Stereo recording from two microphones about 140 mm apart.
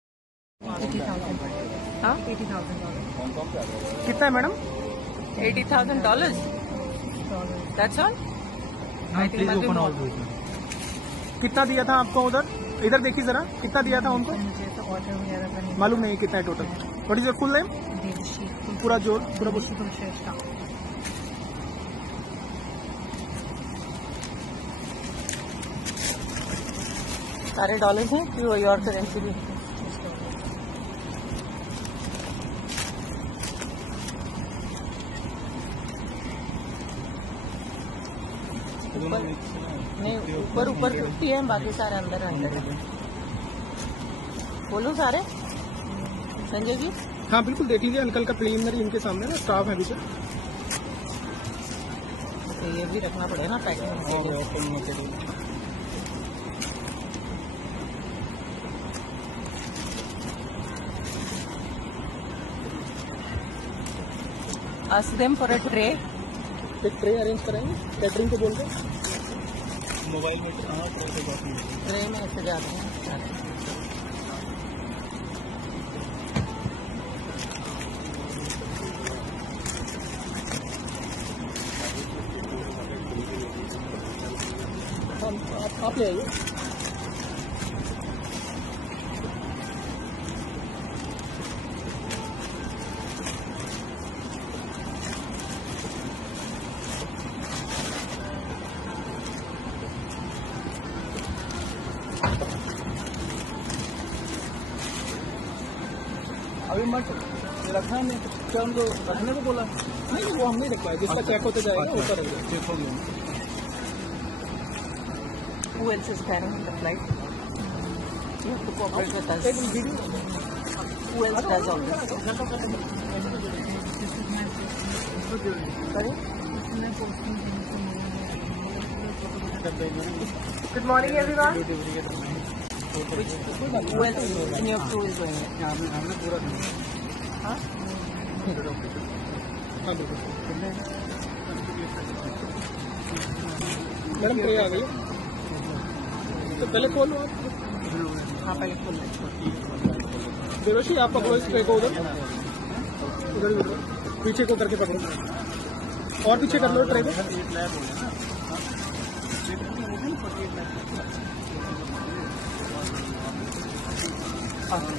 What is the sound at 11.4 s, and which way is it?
Speech, 20° right (ahead or behind).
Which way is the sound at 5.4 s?
90° left.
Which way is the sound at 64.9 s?
50° left (ahead or behind).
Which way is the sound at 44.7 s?
30° left (ahead or behind).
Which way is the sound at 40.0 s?
35° left (ahead or behind).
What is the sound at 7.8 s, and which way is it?
Speech, 90° left.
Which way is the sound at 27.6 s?
30° left (ahead or behind).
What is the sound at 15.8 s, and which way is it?
Speech, 20° right (ahead or behind).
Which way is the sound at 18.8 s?
15° right (ahead or behind).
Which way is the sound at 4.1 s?
15° right (ahead or behind).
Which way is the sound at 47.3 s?
30° left (ahead or behind).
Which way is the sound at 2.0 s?
90° left.